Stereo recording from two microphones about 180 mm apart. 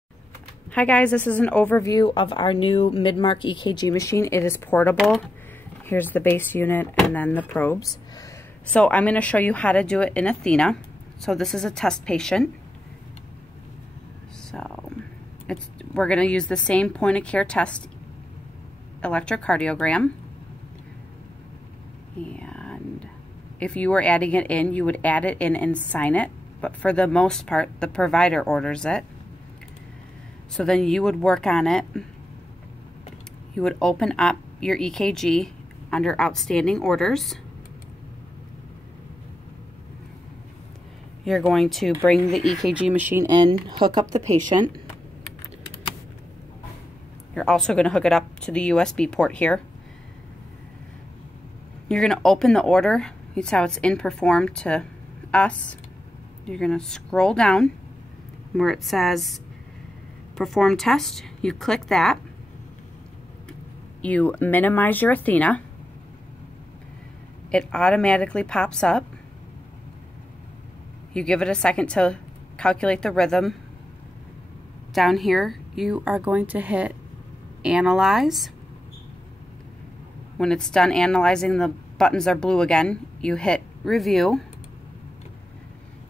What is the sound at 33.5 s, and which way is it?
Speech, 5° left (ahead or behind).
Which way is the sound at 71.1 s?
5° left (ahead or behind).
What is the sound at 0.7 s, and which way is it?
A woman's voice, 10° left (ahead or behind).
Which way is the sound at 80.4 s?
5° left (ahead or behind).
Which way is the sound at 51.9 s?
5° left (ahead or behind).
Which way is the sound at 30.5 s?
Centre (ahead or behind).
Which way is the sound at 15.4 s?
5° left (ahead or behind).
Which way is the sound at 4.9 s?
Centre (ahead or behind).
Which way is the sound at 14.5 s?
5° left (ahead or behind).